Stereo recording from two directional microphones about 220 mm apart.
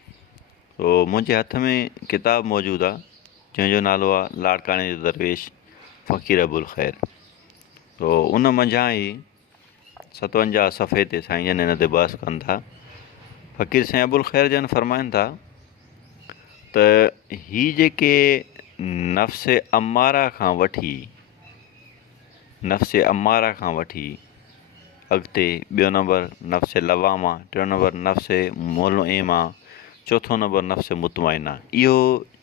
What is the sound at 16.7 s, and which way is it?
Speech, 45° left (ahead or behind).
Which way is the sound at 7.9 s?
45° left (ahead or behind).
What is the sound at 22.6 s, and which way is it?
Speech, 40° left (ahead or behind).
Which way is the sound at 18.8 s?
30° left (ahead or behind).